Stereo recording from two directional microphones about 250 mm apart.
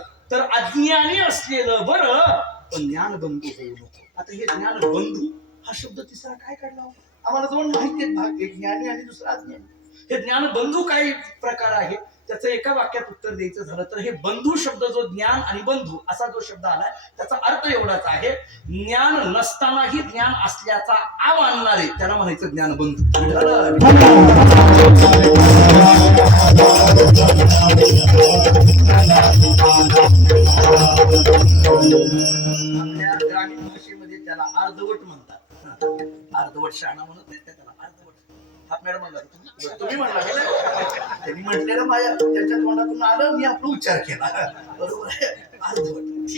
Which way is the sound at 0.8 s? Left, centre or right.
Right.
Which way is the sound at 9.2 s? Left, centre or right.
Right.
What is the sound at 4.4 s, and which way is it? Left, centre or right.
Speech, right.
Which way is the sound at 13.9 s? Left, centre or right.
Right.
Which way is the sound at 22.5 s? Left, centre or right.
Right.